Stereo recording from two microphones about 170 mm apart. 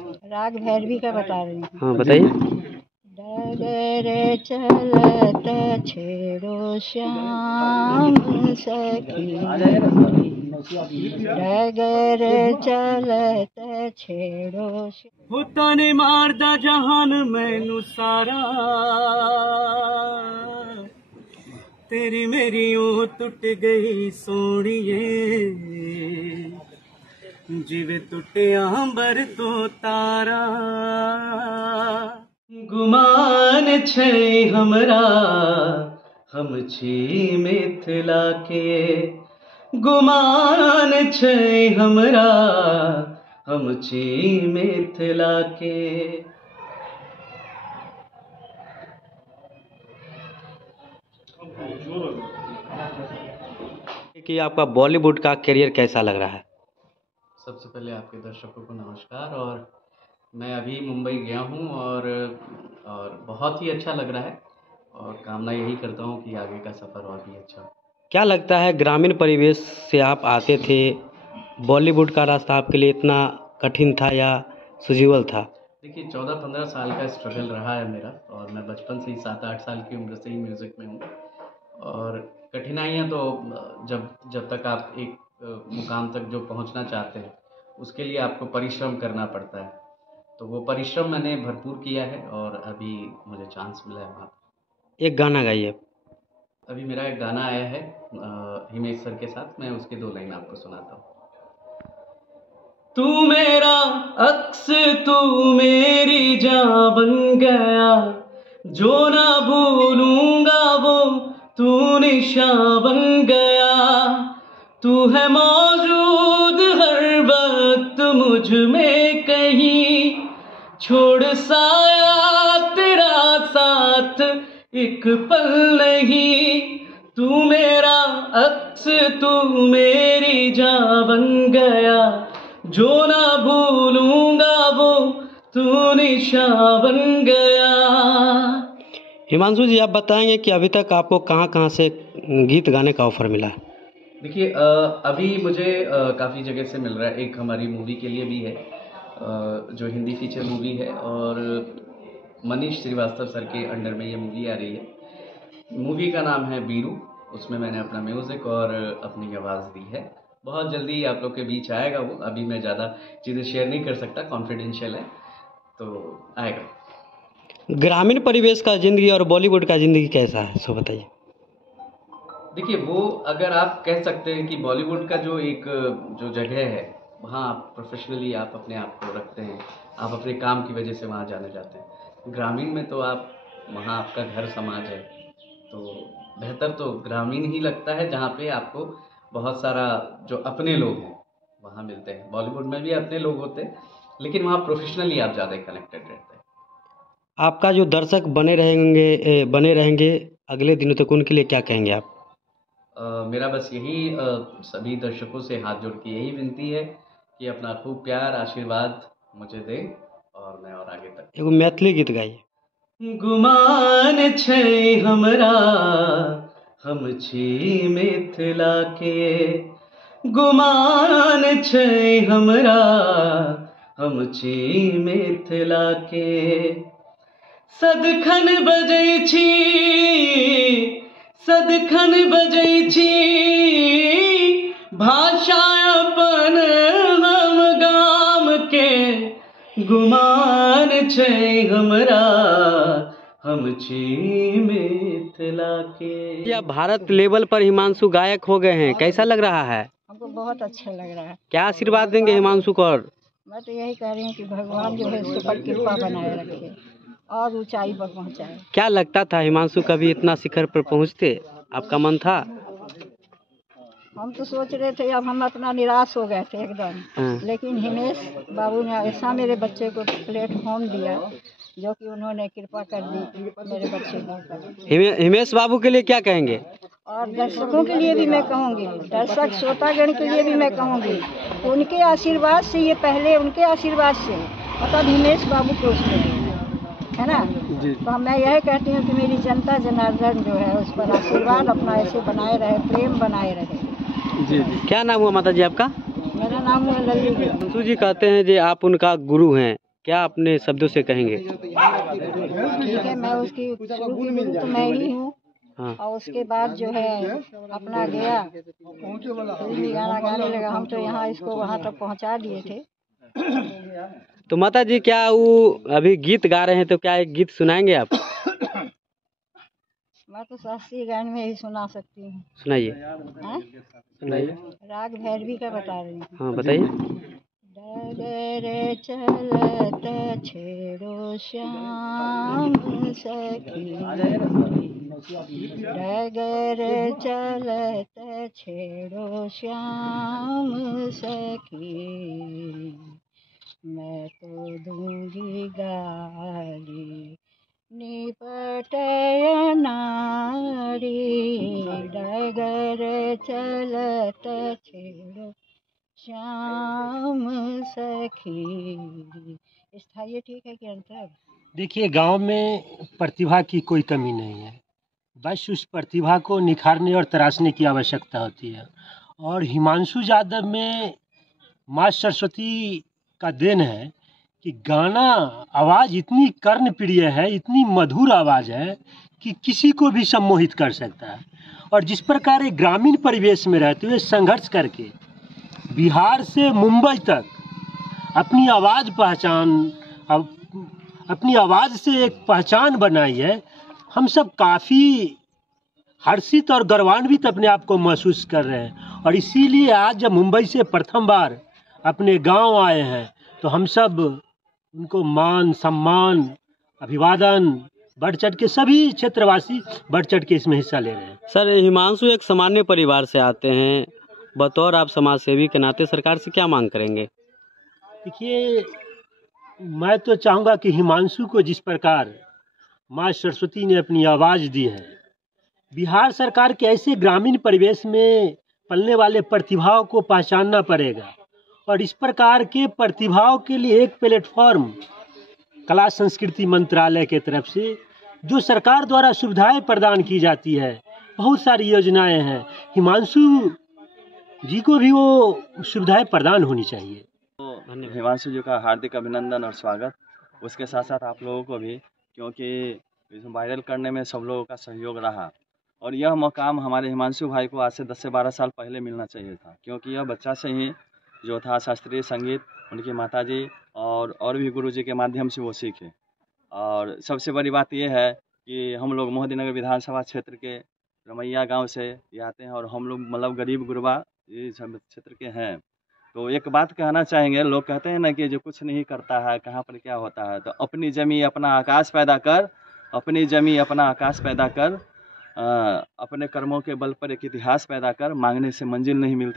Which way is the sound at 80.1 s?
45° left (ahead or behind).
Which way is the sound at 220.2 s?
5° left (ahead or behind).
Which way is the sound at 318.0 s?
30° right (ahead or behind).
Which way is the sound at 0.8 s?
Centre (ahead or behind).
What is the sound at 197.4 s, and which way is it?
A man's voice, 45° left (ahead or behind).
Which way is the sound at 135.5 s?
10° left (ahead or behind).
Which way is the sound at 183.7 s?
5° left (ahead or behind).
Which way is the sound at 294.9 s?
10° left (ahead or behind).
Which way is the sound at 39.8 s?
5° left (ahead or behind).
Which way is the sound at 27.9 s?
20° left (ahead or behind).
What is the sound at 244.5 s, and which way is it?
Speech, 5° left (ahead or behind).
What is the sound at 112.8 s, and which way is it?
A man's voice, 35° left (ahead or behind).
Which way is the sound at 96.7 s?
10° left (ahead or behind).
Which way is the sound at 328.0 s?
5° left (ahead or behind).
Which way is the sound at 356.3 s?
Centre (ahead or behind).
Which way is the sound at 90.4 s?
10° left (ahead or behind).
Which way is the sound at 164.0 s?
5° left (ahead or behind).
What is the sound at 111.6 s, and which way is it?
A man's voice, 35° left (ahead or behind).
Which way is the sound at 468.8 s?
5° left (ahead or behind).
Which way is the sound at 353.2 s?
Centre (ahead or behind).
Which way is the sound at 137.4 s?
30° left (ahead or behind).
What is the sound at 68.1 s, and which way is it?
A man's voice, 35° left (ahead or behind).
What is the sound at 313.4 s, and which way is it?
Speech, 30° right (ahead or behind).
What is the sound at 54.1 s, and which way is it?
A man's voice, 30° left (ahead or behind).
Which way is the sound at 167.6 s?
45° left (ahead or behind).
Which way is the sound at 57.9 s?
40° left (ahead or behind).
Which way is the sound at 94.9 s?
40° left (ahead or behind).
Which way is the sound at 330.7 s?
5° left (ahead or behind).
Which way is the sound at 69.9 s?
35° left (ahead or behind).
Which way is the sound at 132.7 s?
10° left (ahead or behind).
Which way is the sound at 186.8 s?
5° left (ahead or behind).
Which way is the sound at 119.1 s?
10° left (ahead or behind).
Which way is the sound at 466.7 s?
Centre (ahead or behind).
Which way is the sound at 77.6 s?
10° left (ahead or behind).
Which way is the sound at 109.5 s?
35° left (ahead or behind).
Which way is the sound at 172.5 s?
35° left (ahead or behind).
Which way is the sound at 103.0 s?
15° left (ahead or behind).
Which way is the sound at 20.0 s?
25° left (ahead or behind).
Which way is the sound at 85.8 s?
40° left (ahead or behind).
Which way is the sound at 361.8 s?
5° left (ahead or behind).